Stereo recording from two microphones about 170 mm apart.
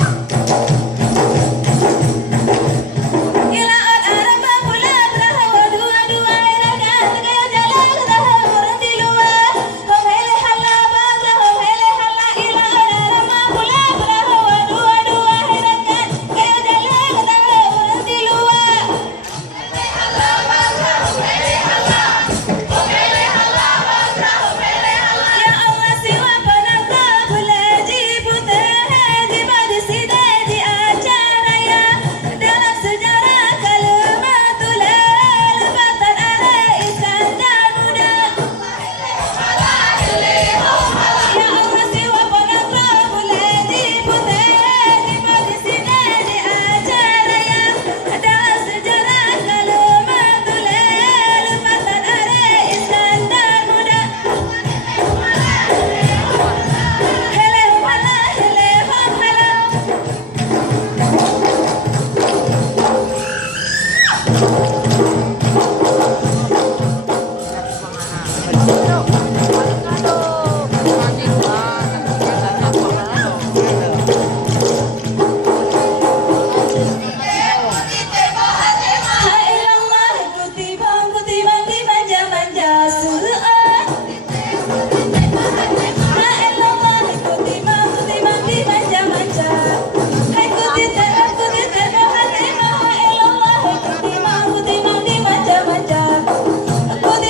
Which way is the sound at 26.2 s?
50° right (ahead or behind).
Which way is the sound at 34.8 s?
50° right (ahead or behind).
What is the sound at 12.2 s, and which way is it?
Music, 45° right (ahead or behind).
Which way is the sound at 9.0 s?
45° right (ahead or behind).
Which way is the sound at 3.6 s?
55° right (ahead or behind).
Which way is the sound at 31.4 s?
50° right (ahead or behind).